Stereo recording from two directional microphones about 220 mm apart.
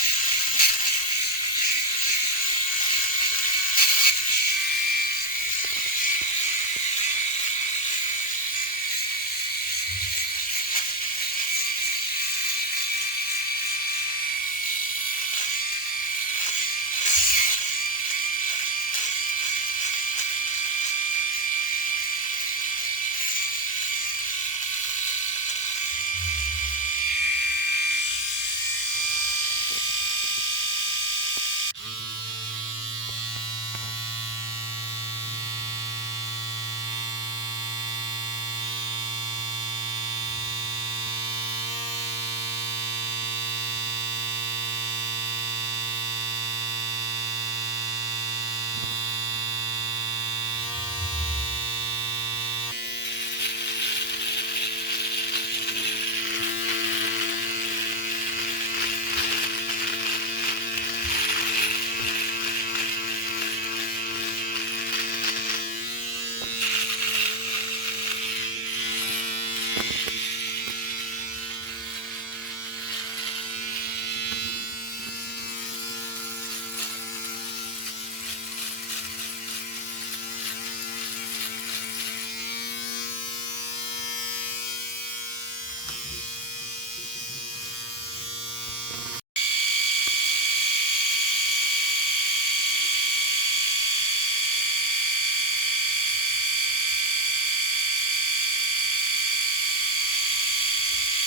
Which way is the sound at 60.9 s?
40° left (ahead or behind).